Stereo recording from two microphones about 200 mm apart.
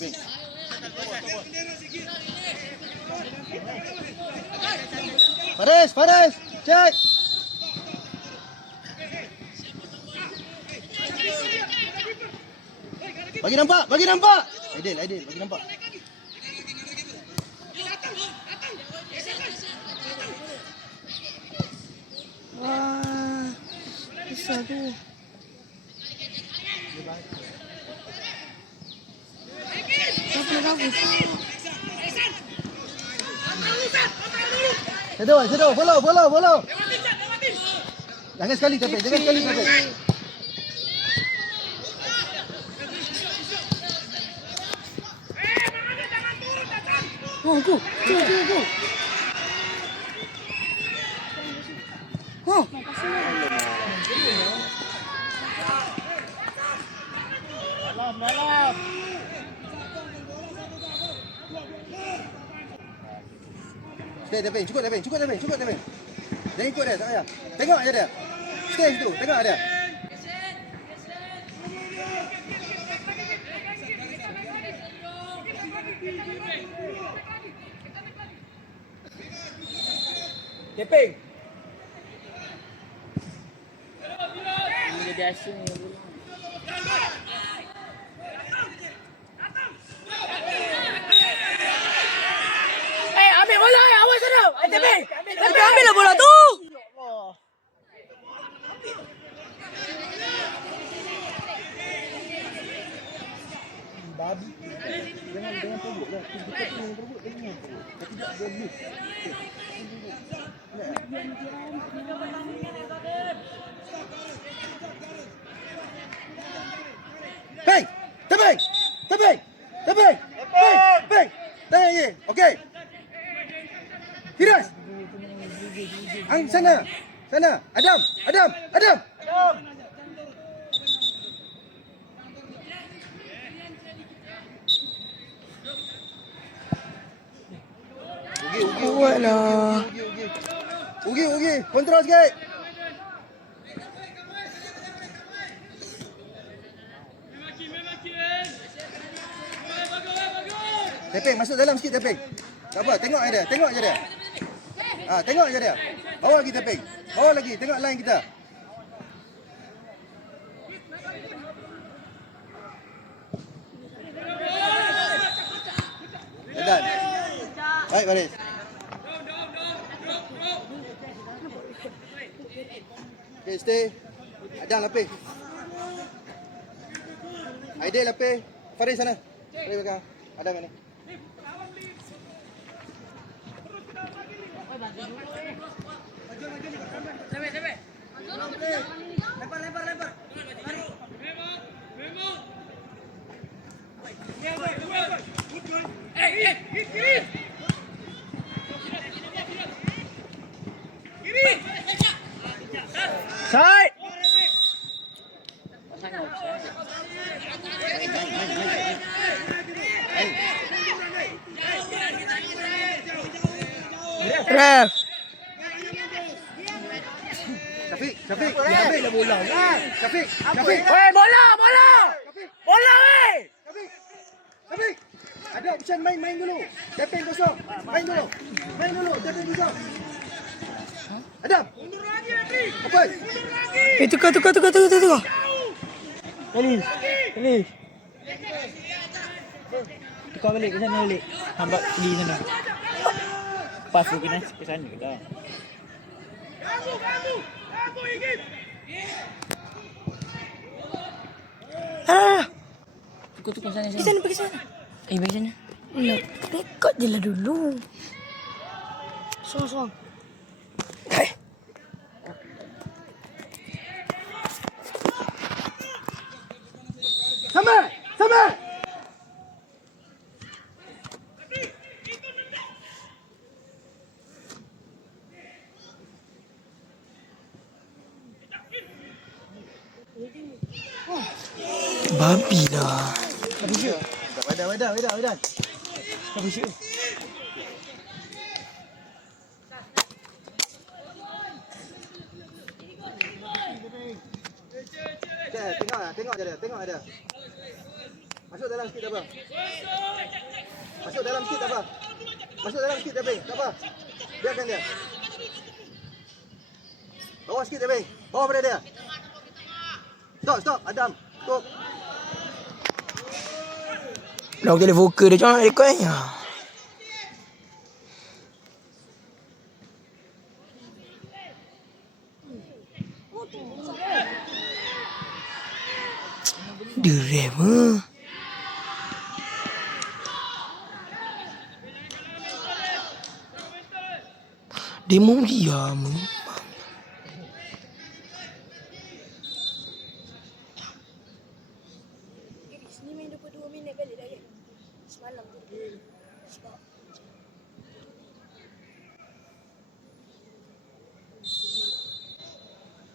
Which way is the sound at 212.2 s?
65° right (ahead or behind).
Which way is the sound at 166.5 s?
50° left (ahead or behind).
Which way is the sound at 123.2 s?
30° right (ahead or behind).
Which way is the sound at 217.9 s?
50° left (ahead or behind).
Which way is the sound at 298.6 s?
15° right (ahead or behind).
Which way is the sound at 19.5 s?
35° right (ahead or behind).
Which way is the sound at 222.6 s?
45° left (ahead or behind).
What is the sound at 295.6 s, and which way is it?
Speech, 10° right (ahead or behind).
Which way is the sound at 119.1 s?
55° left (ahead or behind).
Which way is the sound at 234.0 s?
Centre (ahead or behind).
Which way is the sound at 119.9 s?
55° left (ahead or behind).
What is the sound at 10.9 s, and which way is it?
Chatter, 30° right (ahead or behind).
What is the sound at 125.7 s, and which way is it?
Speech, 35° left (ahead or behind).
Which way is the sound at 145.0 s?
55° left (ahead or behind).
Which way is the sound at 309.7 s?
Centre (ahead or behind).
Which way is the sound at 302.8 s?
15° right (ahead or behind).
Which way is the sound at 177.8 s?
45° left (ahead or behind).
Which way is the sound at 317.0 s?
5° left (ahead or behind).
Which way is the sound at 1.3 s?
55° right (ahead or behind).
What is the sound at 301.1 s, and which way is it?
Speech, 15° right (ahead or behind).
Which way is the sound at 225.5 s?
50° left (ahead or behind).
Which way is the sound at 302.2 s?
25° right (ahead or behind).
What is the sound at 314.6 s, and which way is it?
A man's voice, 10° right (ahead or behind).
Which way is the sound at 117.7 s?
55° left (ahead or behind).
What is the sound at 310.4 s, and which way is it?
A man's voice, 15° right (ahead or behind).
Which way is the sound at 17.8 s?
50° right (ahead or behind).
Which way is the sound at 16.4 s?
55° right (ahead or behind).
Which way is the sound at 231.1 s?
50° left (ahead or behind).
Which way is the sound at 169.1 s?
60° left (ahead or behind).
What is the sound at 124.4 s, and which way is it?
Speech, 55° left (ahead or behind).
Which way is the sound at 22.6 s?
50° right (ahead or behind).